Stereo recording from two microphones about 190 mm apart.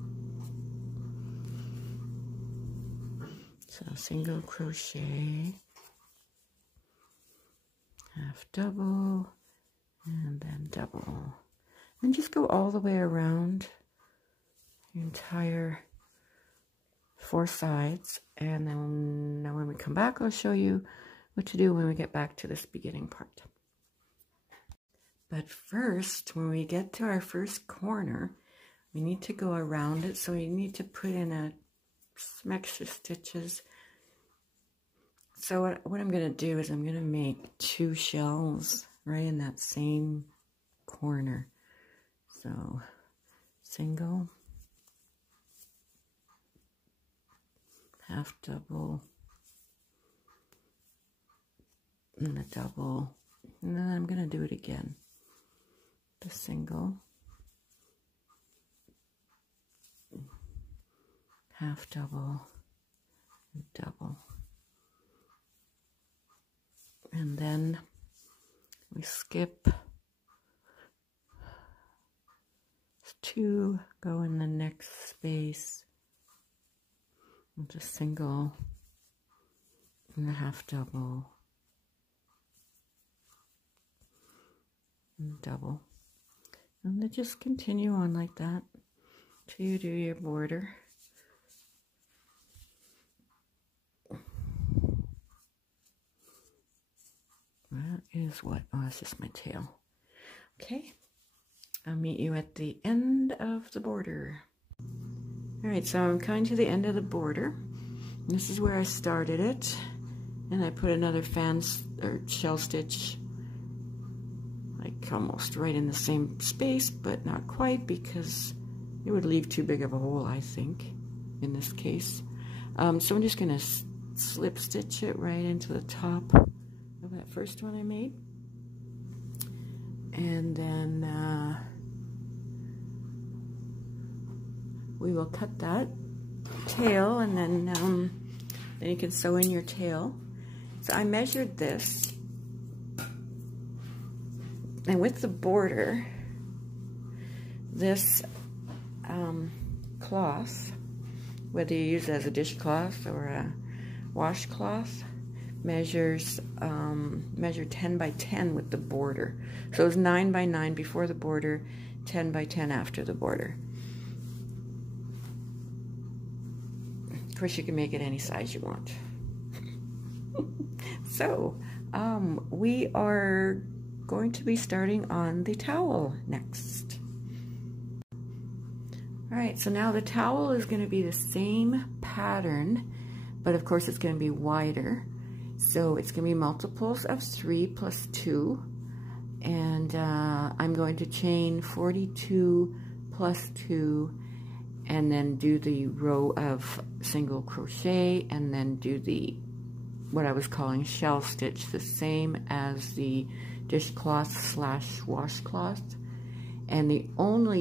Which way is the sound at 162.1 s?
5° right (ahead or behind).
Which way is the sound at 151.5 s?
Centre (ahead or behind).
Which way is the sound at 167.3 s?
Centre (ahead or behind).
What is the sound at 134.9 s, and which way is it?
Speech, 20° left (ahead or behind).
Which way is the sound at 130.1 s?
15° left (ahead or behind).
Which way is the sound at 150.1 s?
15° right (ahead or behind).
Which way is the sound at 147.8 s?
Centre (ahead or behind).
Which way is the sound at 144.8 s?
Centre (ahead or behind).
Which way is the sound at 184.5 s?
15° right (ahead or behind).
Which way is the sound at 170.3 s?
5° right (ahead or behind).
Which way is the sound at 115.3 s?
20° left (ahead or behind).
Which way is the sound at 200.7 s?
10° left (ahead or behind).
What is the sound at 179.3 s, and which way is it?
Speech, 10° right (ahead or behind).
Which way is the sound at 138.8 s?
5° left (ahead or behind).